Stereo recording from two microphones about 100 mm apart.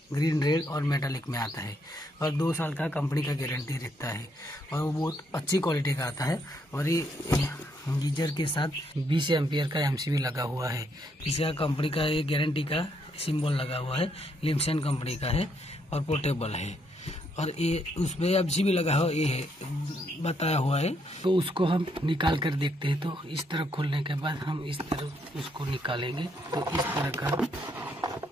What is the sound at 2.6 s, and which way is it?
Speech, 15° left (ahead or behind).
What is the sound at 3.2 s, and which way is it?
A man's voice, 35° left (ahead or behind).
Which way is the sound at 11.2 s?
85° left.